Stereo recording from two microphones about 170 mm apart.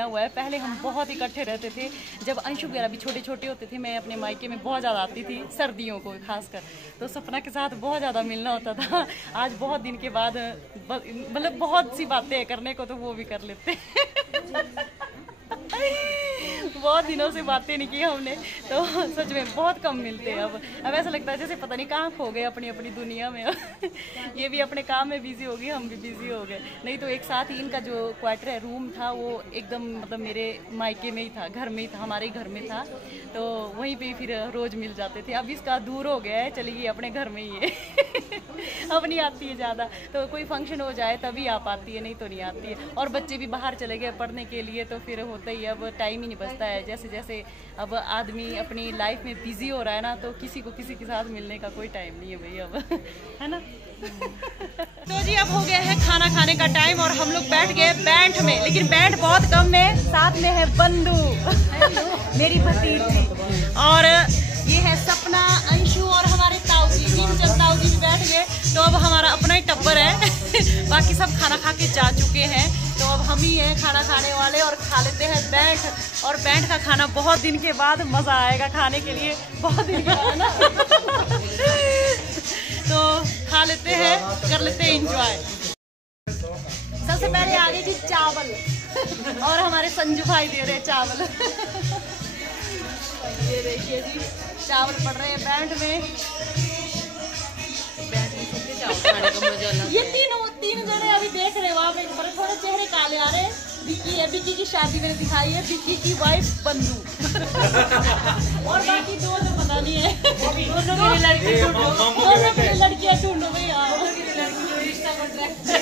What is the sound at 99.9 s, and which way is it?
Speech, 25° right (ahead or behind).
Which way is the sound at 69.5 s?
5° right (ahead or behind).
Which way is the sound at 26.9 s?
10° right (ahead or behind).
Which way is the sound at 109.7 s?
35° right (ahead or behind).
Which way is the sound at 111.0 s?
10° right (ahead or behind).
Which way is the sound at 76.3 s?
Centre (ahead or behind).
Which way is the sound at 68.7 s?
5° right (ahead or behind).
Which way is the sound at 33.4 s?
10° right (ahead or behind).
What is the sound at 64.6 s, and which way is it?
Music, 15° right (ahead or behind).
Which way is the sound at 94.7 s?
20° right (ahead or behind).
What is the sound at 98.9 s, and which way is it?
Speech, 10° right (ahead or behind).